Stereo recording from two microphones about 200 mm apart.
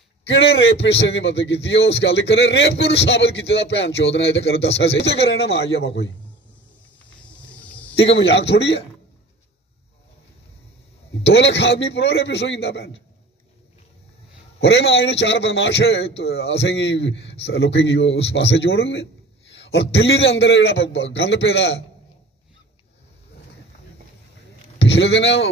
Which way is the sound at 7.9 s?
65° left (ahead or behind).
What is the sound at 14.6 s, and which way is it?
Speech, 55° left (ahead or behind).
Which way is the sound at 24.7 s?
60° left (ahead or behind).